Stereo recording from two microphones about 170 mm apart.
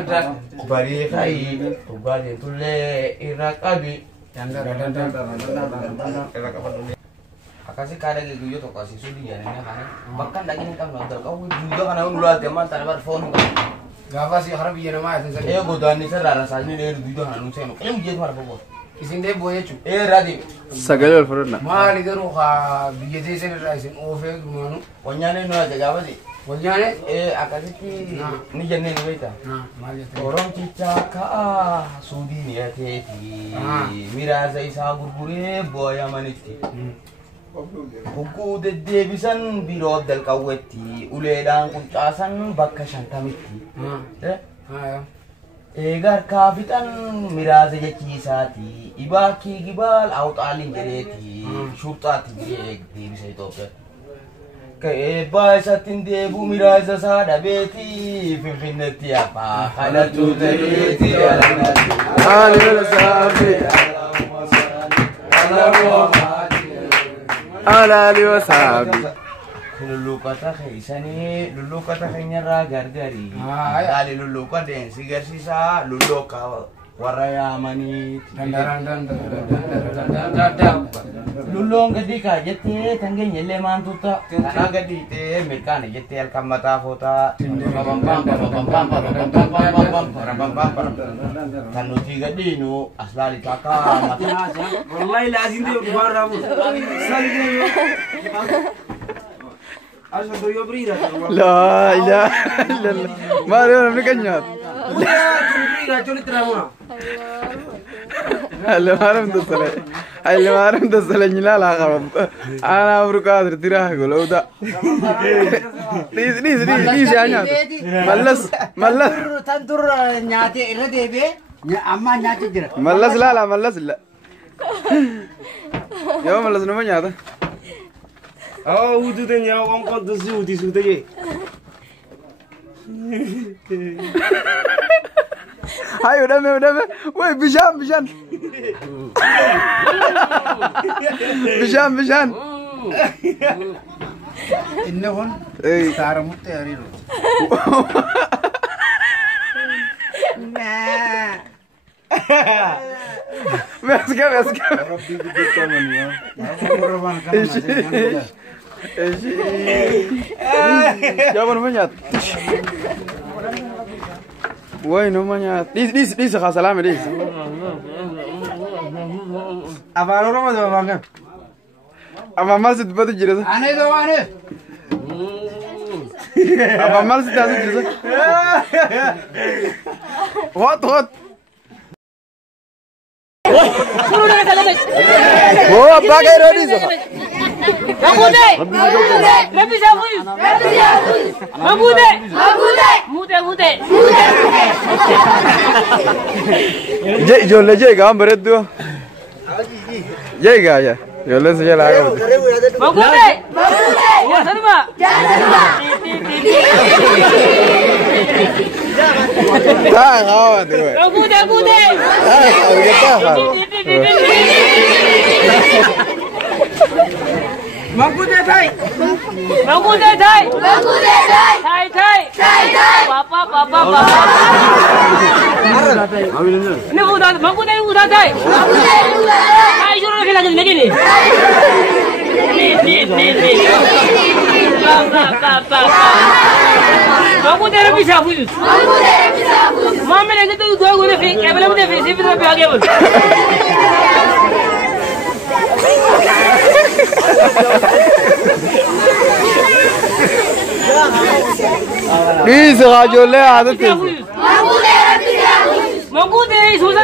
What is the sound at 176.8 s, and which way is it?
Speech, 10° right (ahead or behind).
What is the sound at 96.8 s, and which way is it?
Speech, 5° right (ahead or behind).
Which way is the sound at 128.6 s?
65° right (ahead or behind).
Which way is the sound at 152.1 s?
45° right (ahead or behind).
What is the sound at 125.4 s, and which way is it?
Laughter, 25° right (ahead or behind).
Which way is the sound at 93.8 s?
40° right (ahead or behind).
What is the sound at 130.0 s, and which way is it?
Speech, 25° right (ahead or behind).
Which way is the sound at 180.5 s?
10° right (ahead or behind).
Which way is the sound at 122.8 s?
5° right (ahead or behind).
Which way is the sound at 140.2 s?
5° left (ahead or behind).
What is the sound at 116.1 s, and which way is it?
Speech, 5° right (ahead or behind).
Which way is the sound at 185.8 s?
15° right (ahead or behind).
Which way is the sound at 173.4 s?
25° left (ahead or behind).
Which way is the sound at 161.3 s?
10° right (ahead or behind).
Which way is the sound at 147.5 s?
Centre (ahead or behind).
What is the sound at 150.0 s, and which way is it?
Laughter, 15° right (ahead or behind).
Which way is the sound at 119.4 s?
15° left (ahead or behind).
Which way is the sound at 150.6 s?
15° left (ahead or behind).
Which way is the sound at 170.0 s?
20° right (ahead or behind).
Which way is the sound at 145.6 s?
5° left (ahead or behind).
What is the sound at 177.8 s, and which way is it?
Speech, 35° right (ahead or behind).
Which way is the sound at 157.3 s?
15° right (ahead or behind).